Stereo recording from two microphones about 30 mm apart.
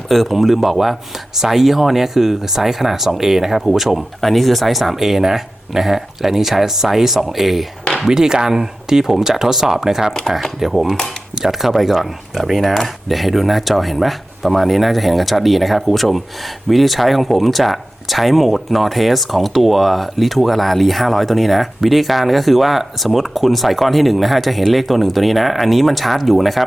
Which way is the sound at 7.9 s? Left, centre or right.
Centre.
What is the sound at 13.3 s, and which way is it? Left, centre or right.
Speech, centre.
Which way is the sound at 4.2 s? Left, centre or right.
Centre.